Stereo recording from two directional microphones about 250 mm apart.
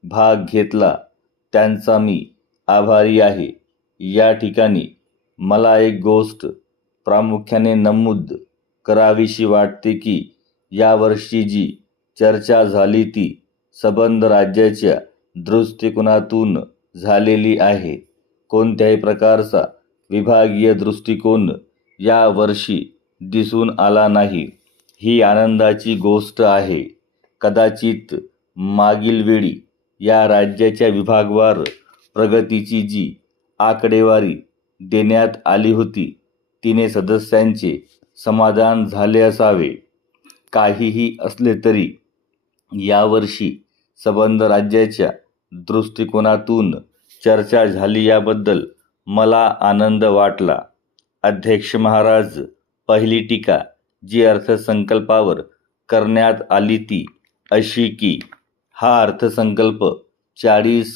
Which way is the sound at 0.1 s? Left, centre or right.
Centre.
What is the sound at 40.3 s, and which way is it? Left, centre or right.
Chewing, centre.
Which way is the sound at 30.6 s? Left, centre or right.
Left.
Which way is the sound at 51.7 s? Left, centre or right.
Left.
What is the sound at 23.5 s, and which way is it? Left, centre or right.
Speech, left.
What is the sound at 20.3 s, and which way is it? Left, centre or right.
Speech, centre.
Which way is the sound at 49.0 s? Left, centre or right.
Left.